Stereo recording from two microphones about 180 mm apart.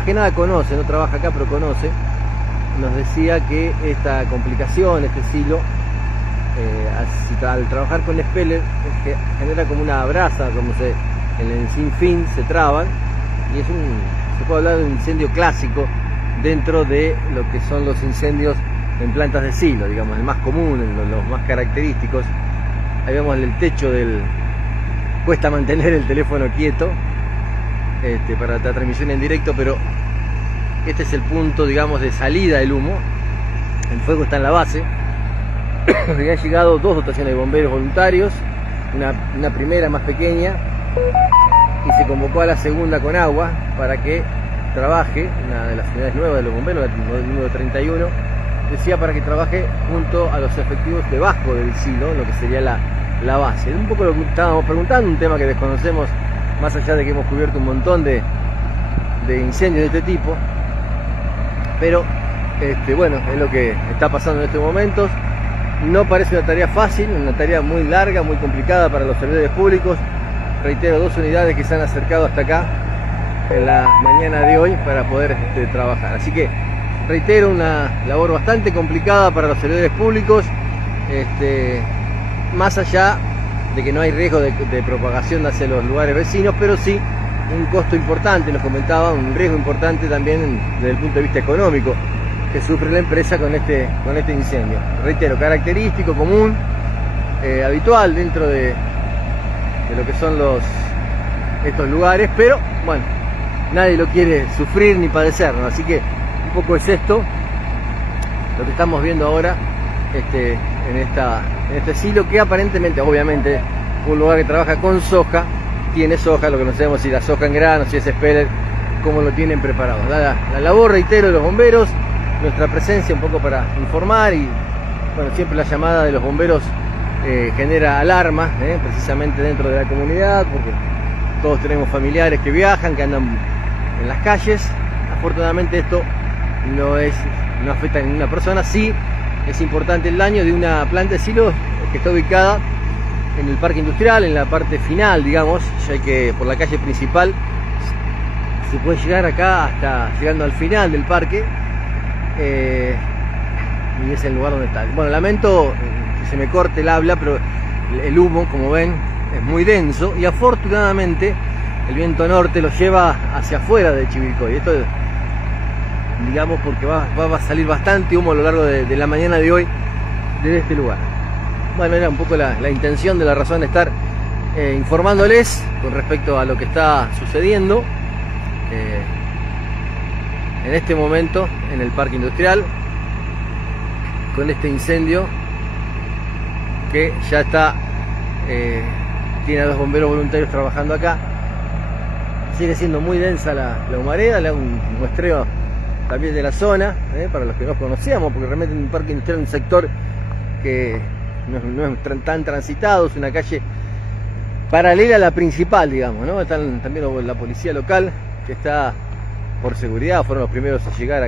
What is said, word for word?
que nada conoce, no trabaja acá pero conoce, nos decía que esta complicación, este silo, eh, al trabajar con speller genera como una brasa, como se en el sinfín se traban, y es un, se puede hablar de un incendio clásico dentro de lo que son los incendios en plantas de silo, digamos, el más común, los más característicos. Ahí vemos el techo del... cuesta mantener el teléfono quieto este, para la transmisión en directo, pero este es el punto, digamos, de salida del humo. El fuego está en la base. Han llegado dos dotaciones de bomberos voluntarios, una, una primera más pequeña, y se convocó a la segunda con agua para que trabaje, una de las unidades nuevas de los bomberos, el número treinta y uno, decía para que trabaje junto a los efectivos debajo del silo, lo que sería la, la base. Un poco lo que estábamos preguntando, un tema que desconocemos, más allá de que hemos cubierto un montón de, de incendios de este tipo, pero este, bueno, es lo que está pasando en estos momentos. No parece una tarea fácil, una tarea muy larga, muy complicada para los servidores públicos. Reitero, dos unidades que se han acercado hasta acá en la mañana de hoy para poder este, trabajar. Así que, reitero, una labor bastante complicada para los servidores públicos, este, más allá de que no hay riesgo de, de propagación hacia los lugares vecinos, pero sí un costo importante, nos comentaba, un riesgo importante también desde el punto de vista económico que sufre la empresa con este, con este incendio. Reitero, característico, común, eh, habitual dentro de, de lo que son los, estos lugares, pero bueno, nadie lo quiere sufrir ni padecer, ¿no? Así que un poco es esto lo que estamos viendo ahora este, en, esta, en este silo, que aparentemente, obviamente, un lugar que trabaja con soja, tiene soja, lo que no sabemos si la soja en grano, si es speller, cómo lo tienen preparado. La, la labor, reitero, de los bomberos, nuestra presencia un poco para informar, y bueno, siempre la llamada de los bomberos eh, genera alarma, eh, precisamente dentro de la comunidad, porque todos tenemos familiares que viajan, que andan en las calles. Afortunadamente esto no es, no afecta a ninguna persona. Sí es importante el daño de una planta de silo que está ubicada en el parque industrial, en la parte final, digamos, ya que por la calle principal se puede llegar acá hasta llegando al final del parque, eh, y es el lugar donde está. Bueno, lamento que se me corte el habla, pero el humo, como ven, es muy denso, y afortunadamente el viento norte lo lleva hacia afuera de Chivilcoy. Esto, digamos, porque va, va a salir bastante humo a lo largo de, de la mañana de hoy desde este lugar. Bueno, era un poco la, la intención de la razón de estar eh, informándoles con respecto a lo que está sucediendo eh, en este momento en el parque industrial, con este incendio que ya está, eh, tiene a dos bomberos voluntarios trabajando acá. Sigue siendo muy densa la, la humareda, le hago un muestreo también de la zona, eh, para los que no conocíamos, porque realmente en un parque industrial es un sector que no es, no es tan transitado, es una calle paralela a la principal, digamos, ¿no? Están también la policía local, que está por seguridad, fueron los primeros a llegar a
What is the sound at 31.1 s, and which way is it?
Speech, 5° right (ahead or behind).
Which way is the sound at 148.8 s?
5° right (ahead or behind).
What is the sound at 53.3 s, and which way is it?
Speech, centre (ahead or behind).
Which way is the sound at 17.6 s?
25° right (ahead or behind).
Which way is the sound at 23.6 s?
Centre (ahead or behind).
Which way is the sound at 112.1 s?
10° right (ahead or behind).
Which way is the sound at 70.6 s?
Centre (ahead or behind).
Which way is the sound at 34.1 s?
5° right (ahead or behind).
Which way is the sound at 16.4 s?
10° right (ahead or behind).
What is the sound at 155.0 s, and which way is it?
Speech, centre (ahead or behind).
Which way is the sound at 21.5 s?
5° left (ahead or behind).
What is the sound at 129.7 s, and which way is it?
Speech, 15° right (ahead or behind).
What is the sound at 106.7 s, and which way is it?
Speech, 10° right (ahead or behind).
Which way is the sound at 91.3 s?
Centre (ahead or behind).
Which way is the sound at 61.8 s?
Centre (ahead or behind).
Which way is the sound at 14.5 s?
10° right (ahead or behind).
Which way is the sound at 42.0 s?
10° right (ahead or behind).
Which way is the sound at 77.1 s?
Centre (ahead or behind).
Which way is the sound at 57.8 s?
Centre (ahead or behind).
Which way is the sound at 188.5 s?
Centre (ahead or behind).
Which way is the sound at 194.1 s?
Centre (ahead or behind).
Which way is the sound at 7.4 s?
10° right (ahead or behind).